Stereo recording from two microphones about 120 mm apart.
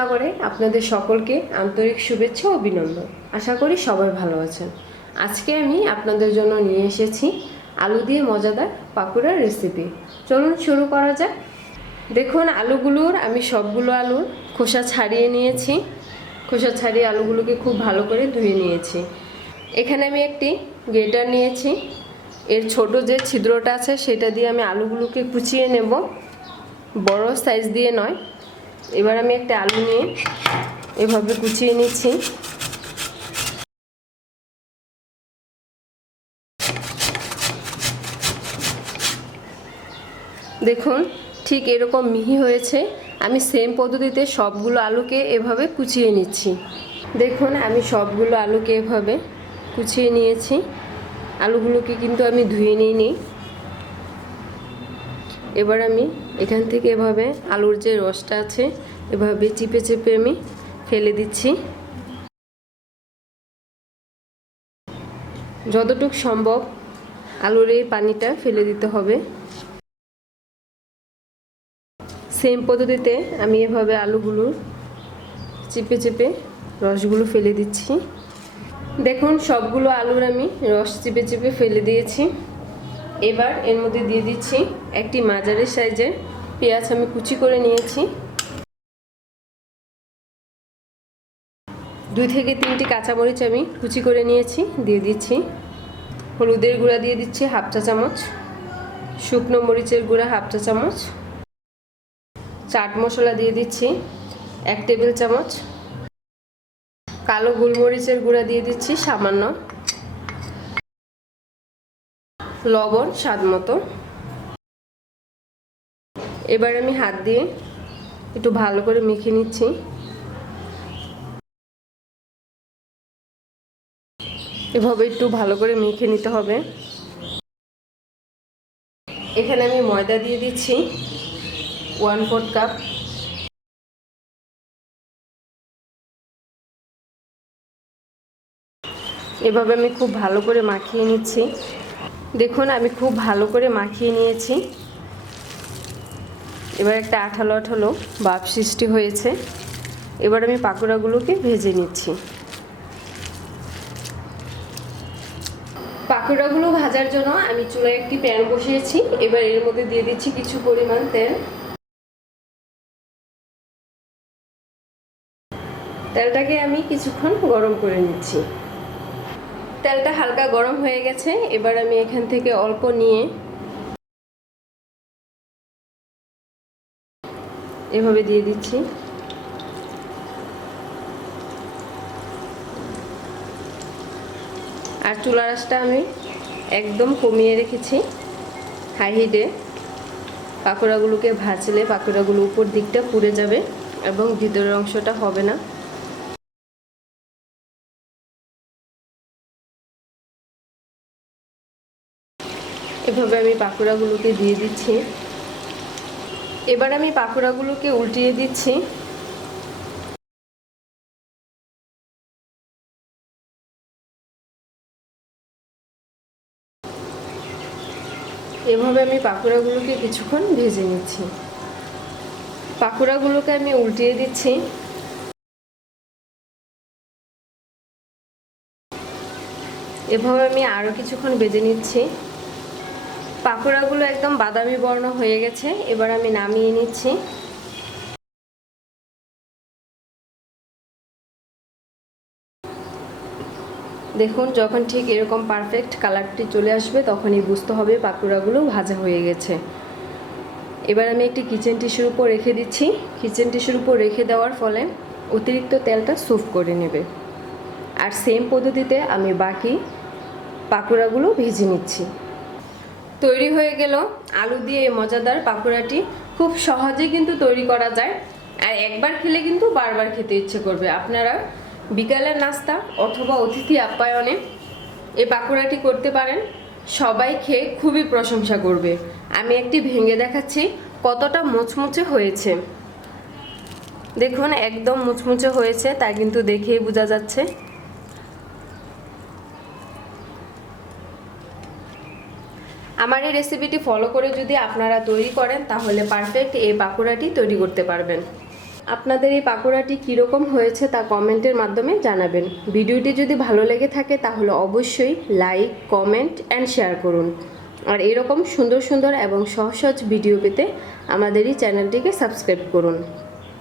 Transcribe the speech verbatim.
করে আপনাদের সকলকে আন্তরিক শুভেচ্ছা ও অভিনন্দন। আশা করি সবাই ভালো আছেন। আজকে আমি আপনাদের জন্য নিয়ে এসেছি আলু দিয়ে মজাদার পাকোড়ার রেসিপি। চলুন শুরু করা যাক। দেখুন, আলুগুলোর আমি সবগুলো আলুর খোসা ছাড়িয়ে নিয়েছি। খোসা ছাড়িয়ে আলুগুলোকে খুব ভালো করে ধুয়ে নিয়েছি। এখানে আমি একটি গ্রেটার নিয়েছি। এর ছোট যে ছিদ্রটা আছে সেটা দিয়ে আমি আলুগুলোকে কুচিয়ে নেব, বড় সাইজ দিয়ে নয়। এবার আমি একটা আলু নিয়ে এভাবে কুচিয়ে নিচ্ছি। দেখুন, ঠিক এরকম মিহি হয়েছে। আমি সেম পদ্ধতিতে সবগুলো আলুকে এভাবে কুচিয়ে নিচ্ছি। দেখুন, আমি সবগুলো আলুকে এভাবে কুচিয়ে নিয়েছি। আলুগুলোকে কিন্তু আমি ধুয়ে নিইনি। এবার আমি এখান থেকে এভাবে আলুর যে রসটা আছে এভাবে চিপে চিপে আমি ফেলে দিচ্ছি। যতটুকু সম্ভব আলুর এই পানিটা ফেলে দিতে হবে। সেম পদ্ধতিতে আমি এভাবে আলুগুলো চিপে চিপে রসগুলো ফেলে দিচ্ছি। দেখুন, সবগুলো আলুর আমি রস চিপে চিপে ফেলে দিয়েছি। এবার এর মধ্যে দিয়ে দিচ্ছি একটি মাঝারি সাইজের পেঁয়াজ আমি কুচি করে নিয়েছি। দুই থেকে তিনটি কাঁচামরিচ আমি কুচি করে নিয়েছি, দিয়ে দিচ্ছি। হলুদের গুঁড়া দিয়ে দিচ্ছি হাফ চা চামচ, শুকনো মরিচের গুঁড়া হাফ চা চামচ, চাট মশলা দিয়ে দিচ্ছি এক টেবিল চামচ, কালো গোলমরিচের গুঁড়া দিয়ে দিচ্ছি সামান্য, লবণ স্বাদ মতো। এবার আমি হাত দিয়ে একটু ভালো করে মেখে নিচ্ছি। এভাবে একটু ভালো করে মেখে নিতে হবে। এখানে আমি ময়দা দিয়ে দিচ্ছি ওয়ান ফোর্থ কাপ। এভাবে আমি খুব ভালো করে মাখিয়ে নিচ্ছি। দেখুন, আমি খুব ভালো করে মাখিয়ে নিয়েছি। এবার একটা আঠালো আঠালো ভাব সৃষ্টি হয়েছে। এবার আমি পাকোড়াগুলোকে ভেজে নিচ্ছি। পাকোড়াগুলো ভাজার জন্য আমি চুলায় একটি প্যান বসিয়েছি। এবার এর মধ্যে দিয়ে দিচ্ছি কিছু পরিমাণ তেল। তেলটাকে আমি কিছুক্ষণ গরম করে নিচ্ছি। তেলটা হালকা গরম হয়ে গেছে, এবার আমি এখান থেকে অল্প নিয়ে এভাবে দিয়ে দিচ্ছি। আর চুলার আঁচটা আমি একদম কমিয়ে রেখেছি হাই হিটে। পাকোড়াগুলোকে ভাজলে পাকোড়াগুলো উপর দিকটা পুড়ে যাবে এবং ভিতরের অংশটা হবে না। এভাবে আমি পাকোড়াগুলোকে দিয়ে দিচ্ছি। এবার আমি পাকোড়াগুলোকে উল্টিয়ে দিচ্ছি। এভাবে আমি পাকোড়াগুলোকে কিছুক্ষণ ভেজে নিচ্ছি। পাকোড়াগুলোকে আমি উল্টিয়ে দিচ্ছি। এভাবে আমি আরও কিছুক্ষণ ভেজে নিচ্ছি। পাকোড়াগুলো একদম বাদামি বর্ণ হয়ে গেছে, এবার আমি নামিয়ে নিচ্ছি। দেখুন, যখন ঠিক এরকম পারফেক্ট কালারটি চলে আসবে তখনই বুঝতে হবে পাকোড়াগুলো ভাজা হয়ে গেছে। এবার আমি একটি কিচেন টিস্যুর উপর রেখে দিচ্ছি। কিচেন টিস্যুর উপর রেখে দেওয়ার ফলে অতিরিক্ত তেলটা সোক করে নেবে। আর সেম পদ্ধতিতে আমি বাকি পাকোড়াগুলো ভেজে নিচ্ছি। তৈরি হয়ে গেল আলু দিয়ে এই মজাদার পাকোড়াটি। খুব সহজে কিন্তু তৈরি করা যায়, আর একবার খেলে কিন্তু বারবার খেতে ইচ্ছে করবে। আপনারা বিকালের নাস্তা অথবা অতিথি আপ্যায়নে এই পাকোড়াটি করতে পারেন। সবাই খেয়ে খুবই প্রশংসা করবে। আমি একটি ভেঙে দেখাচ্ছি কতটা মুচমুচে হয়েছে। দেখুন, একদম মুচমুচে হয়েছে, তা কিন্তু দেখেই বোঝা যাচ্ছে। আমার এই রেসিপিটি ফলো করে যদি আপনারা তৈরি করেন তাহলে পারফেক্ট এই পাকোড়াটি তৈরি করতে পারবেন। আপনাদের এই পাকোড়াটি কীরকম হয়েছে তা কমেন্টের মাধ্যমে জানাবেন। ভিডিওটি যদি ভালো লেগে থাকে তাহলে অবশ্যই লাইক, কমেন্ট অ্যান্ড শেয়ার করুন। আর এরকম সুন্দর সুন্দর এবং সহজ সহজ ভিডিও পেতে আমাদের এই চ্যানেলটিকে সাবস্ক্রাইব করুন।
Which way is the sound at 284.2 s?
20° right (ahead or behind).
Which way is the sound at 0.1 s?
30° right (ahead or behind).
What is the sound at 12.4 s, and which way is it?
A woman's voice, 30° right (ahead or behind).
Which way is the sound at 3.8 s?
35° right (ahead or behind).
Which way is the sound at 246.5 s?
35° right (ahead or behind).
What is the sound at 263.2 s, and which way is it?
A woman's voice, 35° right (ahead or behind).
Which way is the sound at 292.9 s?
30° right (ahead or behind).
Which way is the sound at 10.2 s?
25° right (ahead or behind).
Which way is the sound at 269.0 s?
35° right (ahead or behind).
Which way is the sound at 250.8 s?
35° right (ahead or behind).